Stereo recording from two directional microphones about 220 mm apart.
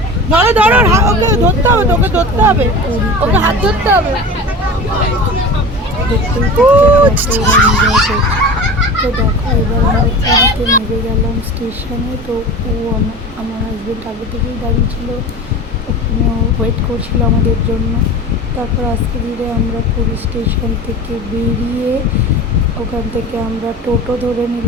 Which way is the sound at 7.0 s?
10° right (ahead or behind).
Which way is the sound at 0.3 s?
5° right (ahead or behind).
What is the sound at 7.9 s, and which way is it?
Fowl, centre (ahead or behind).